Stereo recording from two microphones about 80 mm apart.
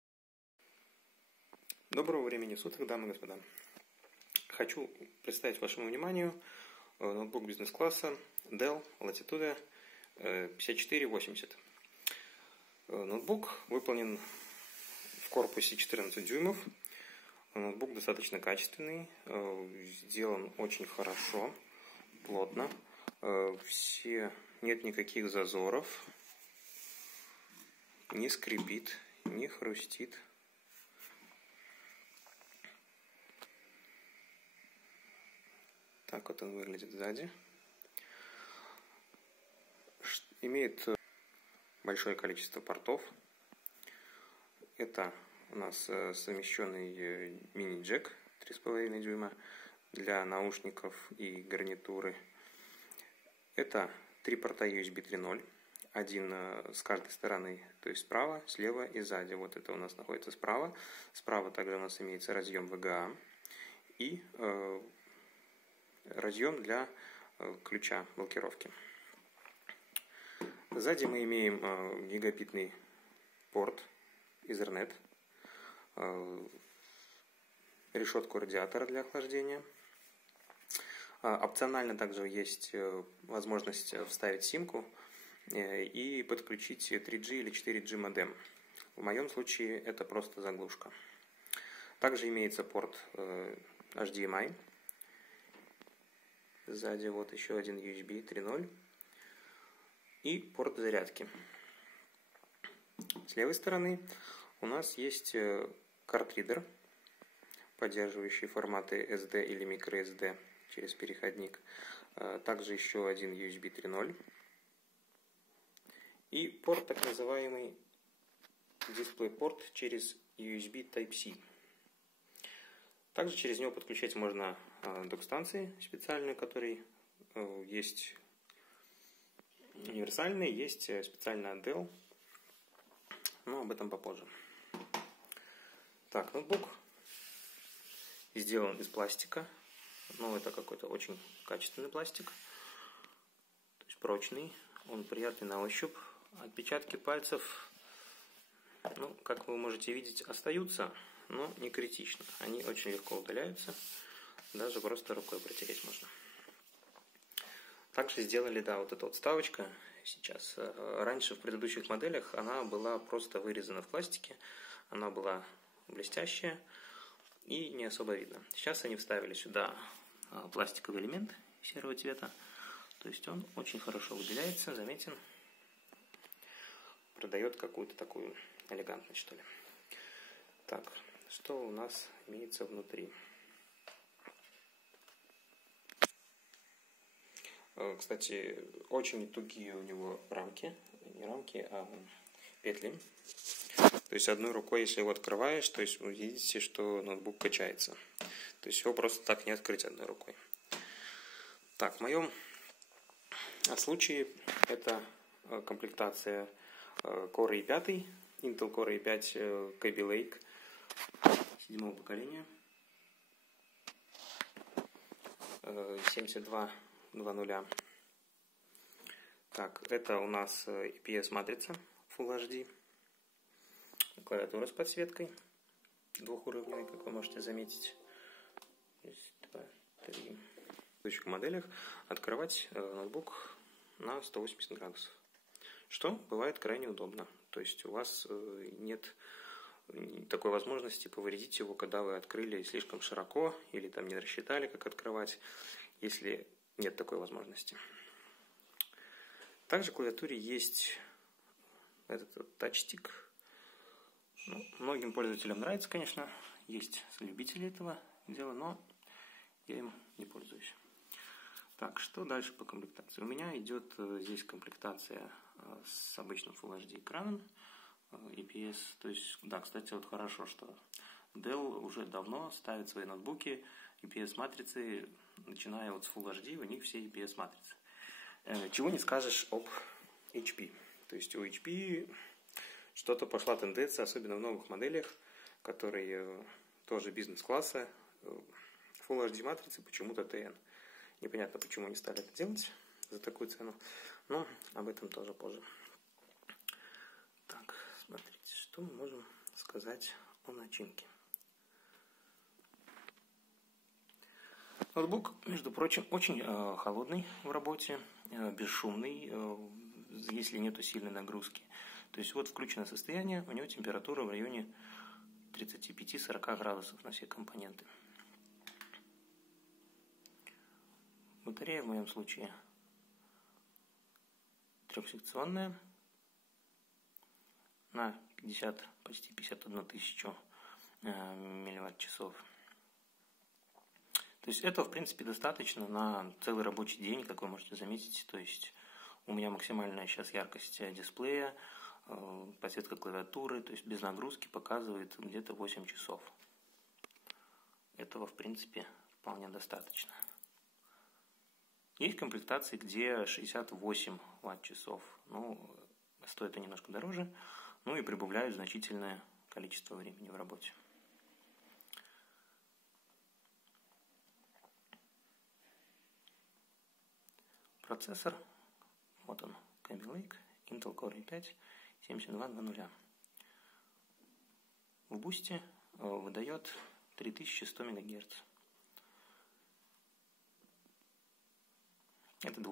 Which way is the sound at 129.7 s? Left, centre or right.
Left.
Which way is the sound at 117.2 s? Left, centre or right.
Left.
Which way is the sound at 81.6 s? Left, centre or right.
Left.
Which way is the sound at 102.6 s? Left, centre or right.
Centre.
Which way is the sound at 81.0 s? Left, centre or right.
Centre.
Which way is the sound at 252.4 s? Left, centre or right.
Left.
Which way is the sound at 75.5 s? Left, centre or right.
Left.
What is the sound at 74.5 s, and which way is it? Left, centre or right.
Speech, left.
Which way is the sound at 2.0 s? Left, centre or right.
Left.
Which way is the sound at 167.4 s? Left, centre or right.
Centre.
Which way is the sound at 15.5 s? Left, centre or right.
Left.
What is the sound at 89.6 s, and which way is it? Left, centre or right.
Speech, left.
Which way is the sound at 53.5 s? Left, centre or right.
Centre.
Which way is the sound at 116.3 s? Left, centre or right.
Left.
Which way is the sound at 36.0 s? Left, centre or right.
Centre.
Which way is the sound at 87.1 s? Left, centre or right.
Left.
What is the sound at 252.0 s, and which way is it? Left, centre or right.
Speech, left.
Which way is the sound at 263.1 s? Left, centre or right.
Centre.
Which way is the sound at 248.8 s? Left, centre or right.
Left.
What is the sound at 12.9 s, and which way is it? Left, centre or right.
Speech, centre.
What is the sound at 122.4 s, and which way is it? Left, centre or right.
Whispering, left.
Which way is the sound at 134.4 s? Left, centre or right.
Left.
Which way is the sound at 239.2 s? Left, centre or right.
Left.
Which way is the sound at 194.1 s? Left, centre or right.
Left.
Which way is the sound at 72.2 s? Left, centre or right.
Left.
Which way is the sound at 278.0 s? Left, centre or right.
Left.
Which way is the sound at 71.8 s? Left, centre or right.
Left.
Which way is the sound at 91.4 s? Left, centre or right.
Centre.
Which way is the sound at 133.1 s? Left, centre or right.
Left.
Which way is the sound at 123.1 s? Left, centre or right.
Left.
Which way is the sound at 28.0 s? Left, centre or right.
Centre.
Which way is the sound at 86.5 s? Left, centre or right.
Centre.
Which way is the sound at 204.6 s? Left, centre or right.
Left.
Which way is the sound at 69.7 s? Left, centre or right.
Centre.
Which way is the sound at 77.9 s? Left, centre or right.
Left.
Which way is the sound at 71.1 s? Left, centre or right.
Left.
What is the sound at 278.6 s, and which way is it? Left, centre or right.
Speech, centre.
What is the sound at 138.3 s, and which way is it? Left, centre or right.
Speech, left.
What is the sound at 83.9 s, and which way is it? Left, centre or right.
Speech, left.